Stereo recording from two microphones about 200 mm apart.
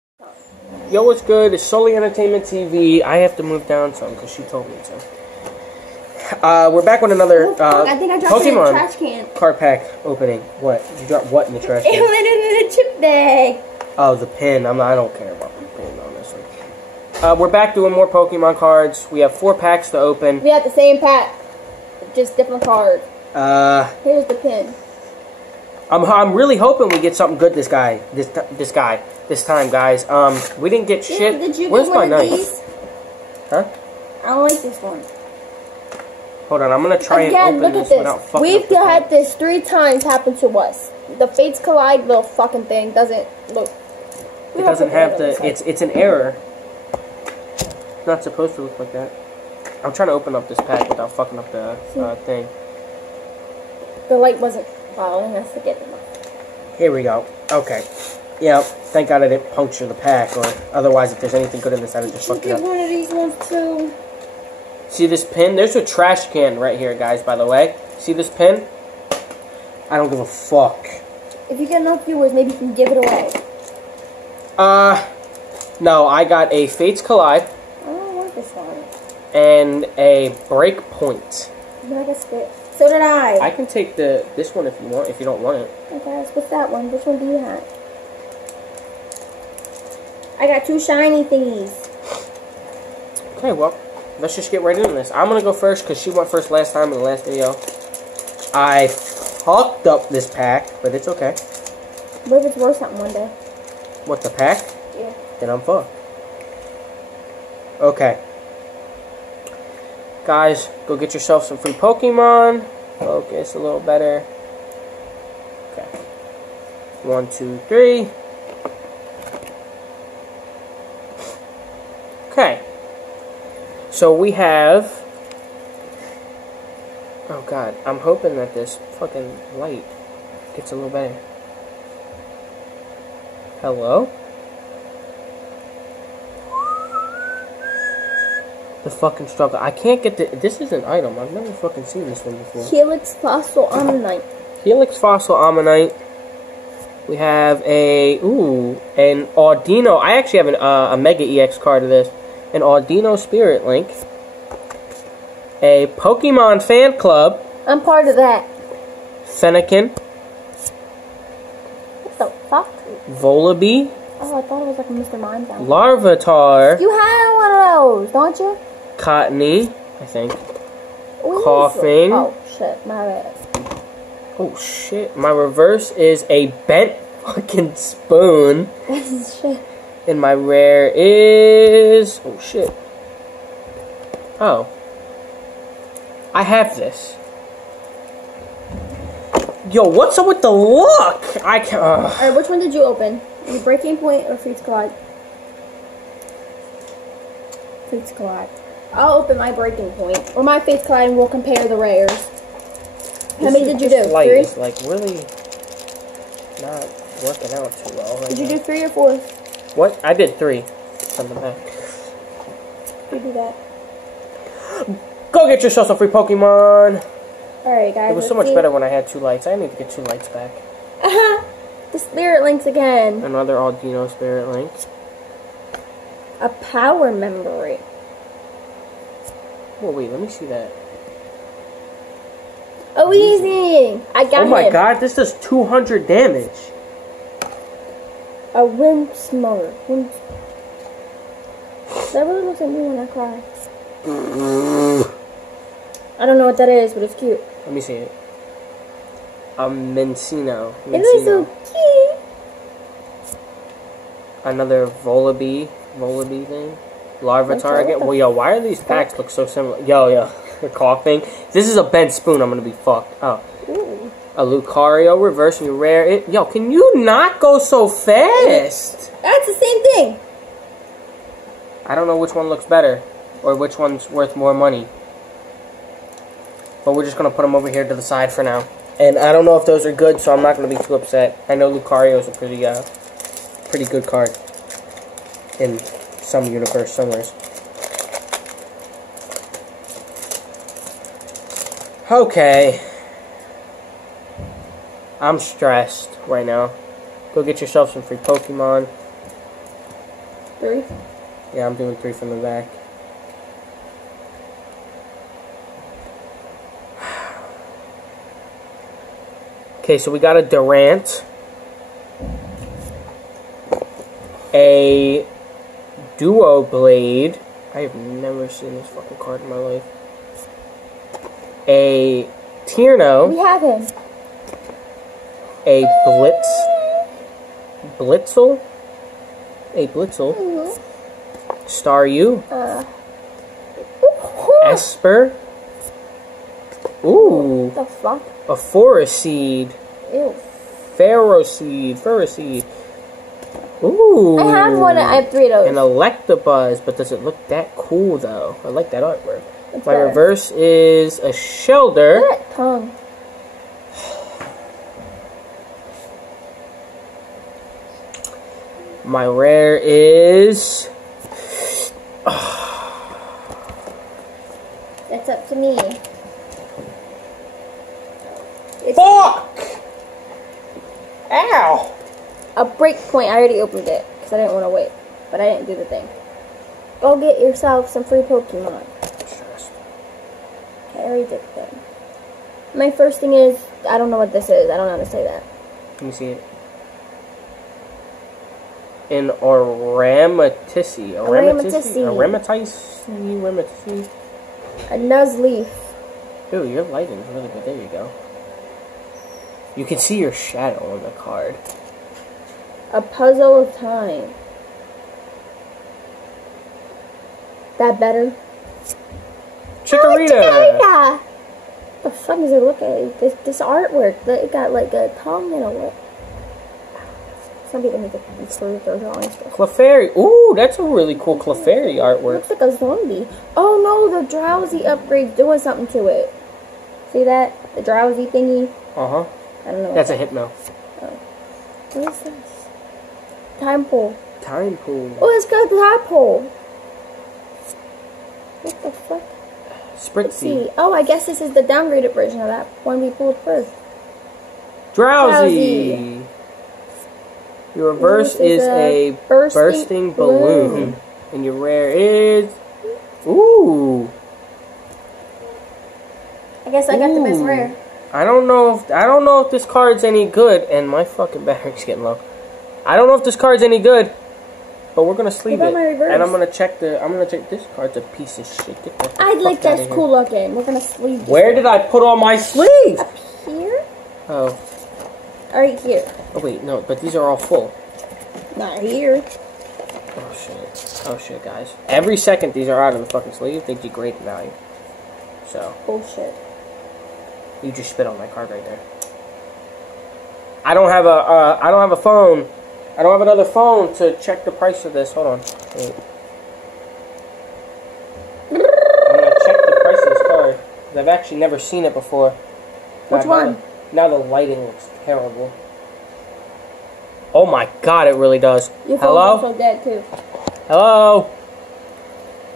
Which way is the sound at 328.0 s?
10° right (ahead or behind).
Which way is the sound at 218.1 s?
10° left (ahead or behind).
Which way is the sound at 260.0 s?
10° left (ahead or behind).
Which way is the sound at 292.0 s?
Centre (ahead or behind).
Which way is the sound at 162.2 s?
20° right (ahead or behind).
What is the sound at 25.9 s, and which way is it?
Speech, centre (ahead or behind).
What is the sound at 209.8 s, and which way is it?
Speech, 5° left (ahead or behind).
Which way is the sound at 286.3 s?
Centre (ahead or behind).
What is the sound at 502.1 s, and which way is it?
A man's voice, 15° left (ahead or behind).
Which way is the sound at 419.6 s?
10° left (ahead or behind).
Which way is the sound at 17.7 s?
10° right (ahead or behind).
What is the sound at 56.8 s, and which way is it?
Speech, centre (ahead or behind).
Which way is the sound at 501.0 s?
30° left (ahead or behind).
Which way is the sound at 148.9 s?
5° right (ahead or behind).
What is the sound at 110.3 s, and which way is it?
Speech, 5° right (ahead or behind).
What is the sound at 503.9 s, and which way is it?
Speech, 30° left (ahead or behind).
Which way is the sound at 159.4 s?
Centre (ahead or behind).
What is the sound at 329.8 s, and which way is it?
Speech, 15° left (ahead or behind).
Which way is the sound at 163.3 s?
Centre (ahead or behind).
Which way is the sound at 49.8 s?
5° left (ahead or behind).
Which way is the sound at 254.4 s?
5° left (ahead or behind).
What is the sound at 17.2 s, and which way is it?
Speech, 5° left (ahead or behind).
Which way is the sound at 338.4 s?
5° right (ahead or behind).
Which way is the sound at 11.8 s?
50° right (ahead or behind).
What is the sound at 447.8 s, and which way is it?
Speech, 10° left (ahead or behind).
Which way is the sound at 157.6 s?
20° right (ahead or behind).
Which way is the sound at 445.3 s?
10° right (ahead or behind).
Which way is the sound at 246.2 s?
25° right (ahead or behind).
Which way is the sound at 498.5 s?
30° right (ahead or behind).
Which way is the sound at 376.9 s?
15° right (ahead or behind).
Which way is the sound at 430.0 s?
10° left (ahead or behind).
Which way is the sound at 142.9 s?
15° right (ahead or behind).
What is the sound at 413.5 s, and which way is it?
Speech, 15° right (ahead or behind).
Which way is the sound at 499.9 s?
15° right (ahead or behind).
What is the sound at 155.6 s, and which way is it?
Speech, 5° right (ahead or behind).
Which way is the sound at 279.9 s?
5° left (ahead or behind).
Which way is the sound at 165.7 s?
Centre (ahead or behind).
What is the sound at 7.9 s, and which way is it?
A woman's voice, 45° right (ahead or behind).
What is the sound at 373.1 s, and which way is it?
A woman's voice, 5° right (ahead or behind).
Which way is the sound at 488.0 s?
10° left (ahead or behind).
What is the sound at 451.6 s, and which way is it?
Speech, 15° left (ahead or behind).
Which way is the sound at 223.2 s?
10° left (ahead or behind).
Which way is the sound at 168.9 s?
Centre (ahead or behind).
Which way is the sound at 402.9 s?
20° right (ahead or behind).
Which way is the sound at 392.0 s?
15° left (ahead or behind).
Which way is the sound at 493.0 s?
5° right (ahead or behind).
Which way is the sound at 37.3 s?
30° right (ahead or behind).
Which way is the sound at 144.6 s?
20° left (ahead or behind).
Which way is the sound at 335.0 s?
Centre (ahead or behind).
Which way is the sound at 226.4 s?
25° right (ahead or behind).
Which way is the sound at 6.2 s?
Centre (ahead or behind).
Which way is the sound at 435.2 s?
20° right (ahead or behind).